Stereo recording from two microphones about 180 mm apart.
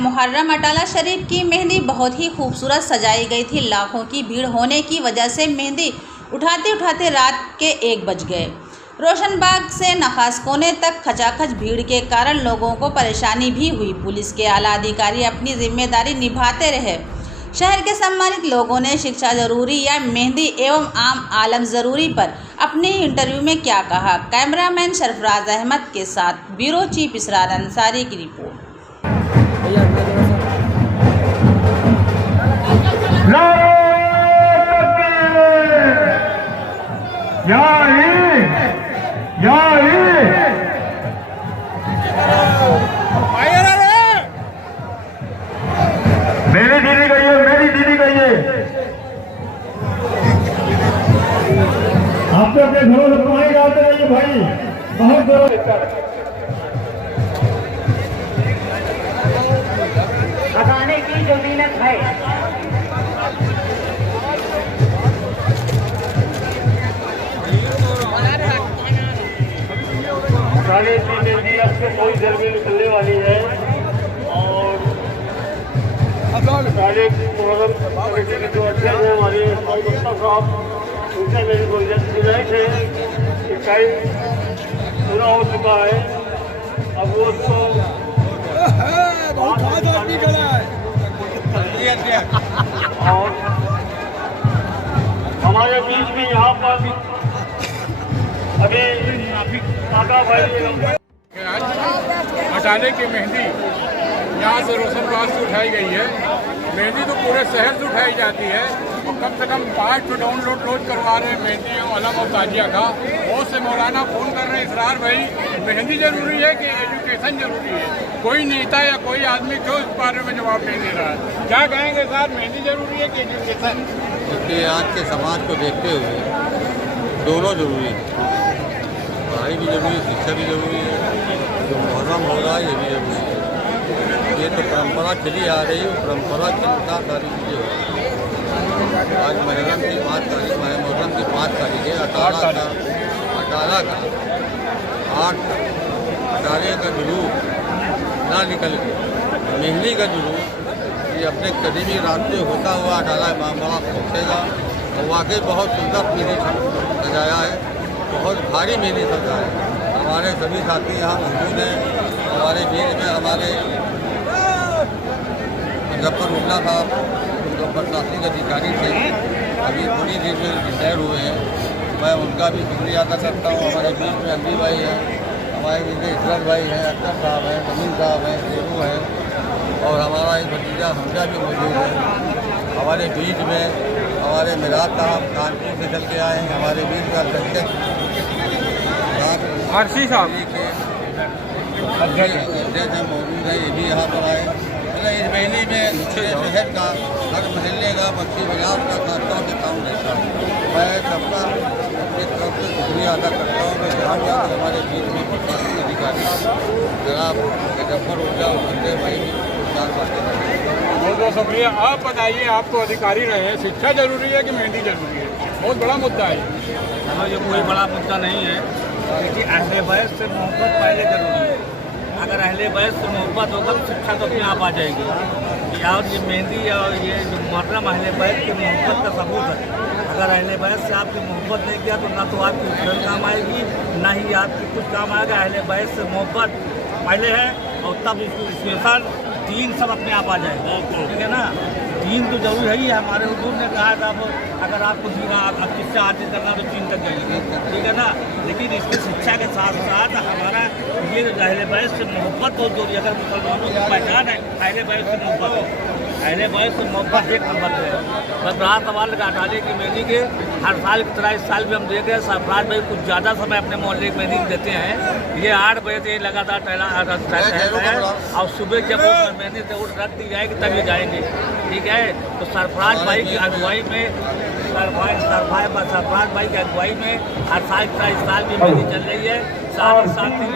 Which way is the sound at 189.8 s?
10° right (ahead or behind).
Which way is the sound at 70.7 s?
60° right (ahead or behind).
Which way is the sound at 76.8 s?
55° right (ahead or behind).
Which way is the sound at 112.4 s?
30° left (ahead or behind).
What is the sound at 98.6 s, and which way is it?
Speech, 60° right (ahead or behind).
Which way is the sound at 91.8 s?
30° right (ahead or behind).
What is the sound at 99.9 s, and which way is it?
Speech, 60° right (ahead or behind).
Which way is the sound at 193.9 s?
50° right (ahead or behind).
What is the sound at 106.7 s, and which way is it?
Speech, 15° left (ahead or behind).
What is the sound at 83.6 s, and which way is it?
Speech, 60° right (ahead or behind).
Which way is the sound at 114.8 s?
15° left (ahead or behind).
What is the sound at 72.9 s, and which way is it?
Speech, 50° right (ahead or behind).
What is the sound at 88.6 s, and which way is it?
Music, 60° right (ahead or behind).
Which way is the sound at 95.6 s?
30° right (ahead or behind).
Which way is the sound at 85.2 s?
50° right (ahead or behind).